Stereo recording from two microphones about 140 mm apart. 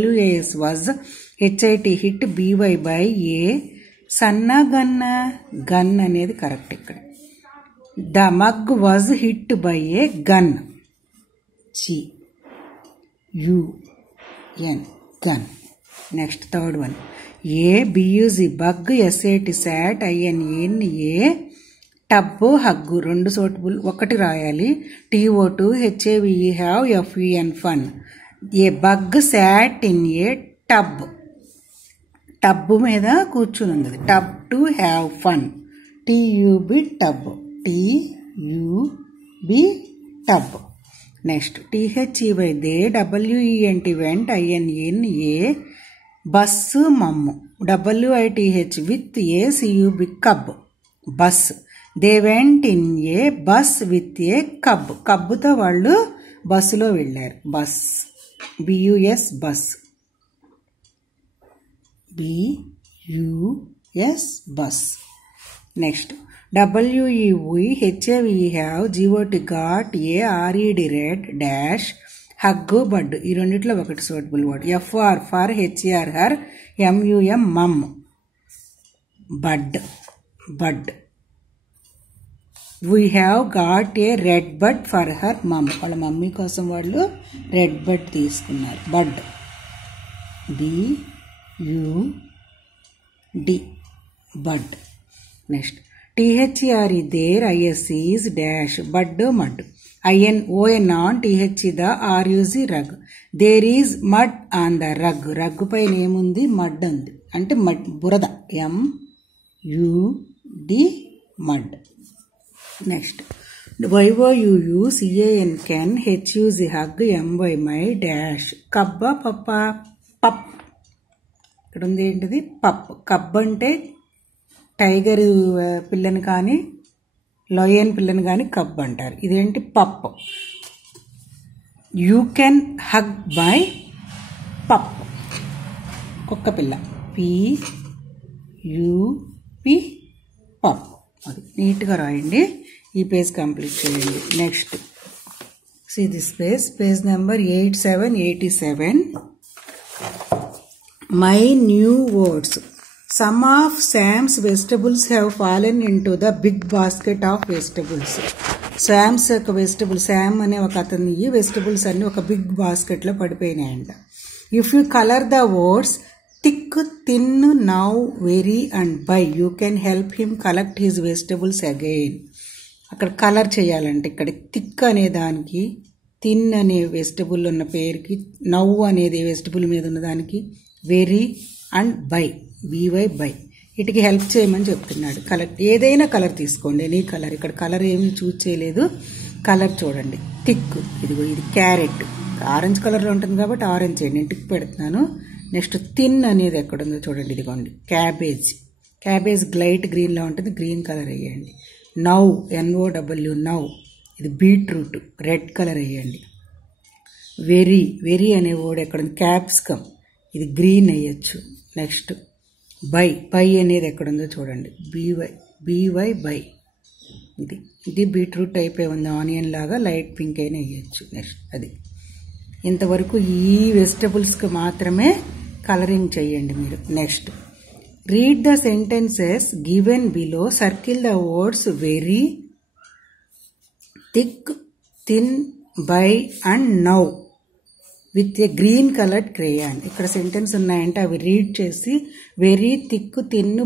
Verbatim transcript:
W A S was H I T hit B Y by A. Sanna Ganna gun అనేది correct ఇక్కడ. The mug was hit by a gun. G U N gun. Next third one. A B U Z bug S A T sat I N N A tub hug రెండు సోటుబుల్ ఒకటి రాయాలి. T O two H A V E have F E N fun. A bug sat in a tub. Tub మీద కూర్చుని ఉంది. Tub to have fun. T U B tub. T U B tub. Next T H E Y they W E N T went I N N A bus mum. W I T H with a C U B cub. Bus. They went in a bus with a cub. Cub తో వాళ్ళు బస్సులో వెళ్ళారు. Bus. B U S bus. B U S bus. Next W E V H A V E have G O T got A R E D read dash hug bud ఈ రెండిట్లో ఒకటి suitable word. F R for H A R her M U M mum bud bud. We have got a red bud for her mum. వాళ్ళ mummy కోసం వాళ్ళు red బడ్ తీసుకున్నారు. బడ్ B U D bud. Next T H E R E there I S is dash bud mud. I N O N on T H E the R U Z rug. There is mud on the rug. Rug పైన ఏముంది? Mud ఉంది. అంటే mud బురద. M U D mud. Next Y O U U C A N can H U Z hug M Y my dash కబ్బ పప్ప పప్. ఇక్కడ ఉంది ఏంటిది? పప్. కబ్ అంటే టైగర్ పిల్లని కానీ లయన్ పిల్లని కానీ కబ్ అంటారు. ఇదేంటి? పప్. యూ కెన్ హగ్ బై పప్. కుక్క పిల్ల. పి యూ పి పప్. అది నీట్గా రాయండి. ఈ పేజ్ కంప్లీట్ చేయండి. Next see this page, page number eighty-seven eighty-seven. My new words. Some of Sam's vegetables have fallen into the big basket of vegetables. Sam's ఒక వెజిటబుల్, Sam అనే ఒక అతని ఈ వెజిటబుల్స్ అన్ని ఒక బిగ్ బాస్కెట్ లో పడిపోయినాయంట. If you color the words thick, thin, now, very and by, you can help him collect his vegetables again. అక్కడ colour చేయాలంటే ఇక్కడ థిక్ అనే దానికి, థిన్ అనే వెజిటబుల్ ఉన్న పేరుకి, నవ్ అనేది వెజిటబుల్ మీద ఉన్న దానికి, very and by, by by, వీటికి హెల్ప్ చేయమని చెప్తున్నాడు. కలర్ ఏదైనా కలర్ తీసుకోండి, ఎనీ కలర్. ఇక్కడ కలర్ ఏమీ చూజ్ చేయలేదు. కలర్ చూడండి. థిక్, ఇదిగో ఇది క్యారెట్, ఆరెంజ్ కలర్లో ఉంటుంది కాబట్టి ఆరెంజ్ చేయండి, నేను టిక్ పెడుతున్నాను. నెక్స్ట్ థిన్ అనేది ఎక్కడుందో చూడండి, ఇదిగోండి క్యాబేజ్. క్యాబేజ్ లైట్ గ్రీన్లో ఉంటుంది, గ్రీన్ కలర్ వేయండి. నవ్, ఎన్ఓడబ్ల్యూ నవ్, ఇది బీట్రూట్, రెడ్ కలర్ వేయండి. వెరీ, వెరీ అనే వర్డ్ ఎక్కడుంది? క్యాప్సికమ్, ఇది గ్రీన్ వేయచ్చు. నెక్స్ట్ బై, బై అనేది ఎక్కడుందో చూడండి, బీవై, బీవై బై, ఇది ఇది బీట్రూట్ అయిపోయి ఉంది, ఆనియన్ లాగా లైట్ పింక్ అయినా వేయచ్చు. నెక్స్ట్ అది. ఇంతవరకు ఈ వెజిటబుల్స్కి మాత్రమే కలరింగ్ చేయండి మీరు. Next read the sentences given below, circle the words very, thick, thin, by and now with a green coloured crayon. ఇక్కడ సెంటెన్స్ ఉన్నాయంటే అవి రీడ్ చేసి వెరీ, థిక్, థిన్,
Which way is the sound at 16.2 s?
10° left (ahead or behind).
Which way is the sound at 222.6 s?
15° left (ahead or behind).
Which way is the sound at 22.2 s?
10° left (ahead or behind).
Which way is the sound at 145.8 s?
20° left (ahead or behind).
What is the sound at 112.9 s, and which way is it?
A woman's voice, 20° left (ahead or behind).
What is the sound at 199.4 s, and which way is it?
Speech, 10° left (ahead or behind).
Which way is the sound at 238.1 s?
15° left (ahead or behind).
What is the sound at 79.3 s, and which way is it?
Speech, 15° left (ahead or behind).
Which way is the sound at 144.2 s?
15° left (ahead or behind).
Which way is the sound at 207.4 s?
10° left (ahead or behind).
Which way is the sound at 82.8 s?
15° left (ahead or behind).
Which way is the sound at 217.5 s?
10° left (ahead or behind).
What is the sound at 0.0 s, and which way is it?
Speech, 15° left (ahead or behind).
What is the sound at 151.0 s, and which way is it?
Speech, 5° left (ahead or behind).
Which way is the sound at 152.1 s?
20° left (ahead or behind).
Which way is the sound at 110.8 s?
35° left (ahead or behind).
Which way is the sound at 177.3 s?
10° left (ahead or behind).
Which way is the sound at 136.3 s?
50° left (ahead or behind).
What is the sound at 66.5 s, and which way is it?
Speech, 10° left (ahead or behind).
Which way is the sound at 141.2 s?
10° left (ahead or behind).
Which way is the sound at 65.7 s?
15° left (ahead or behind).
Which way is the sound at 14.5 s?
30° left (ahead or behind).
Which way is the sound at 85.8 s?
40° left (ahead or behind).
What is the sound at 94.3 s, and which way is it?
Speech, 40° left (ahead or behind).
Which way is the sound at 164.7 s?
15° left (ahead or behind).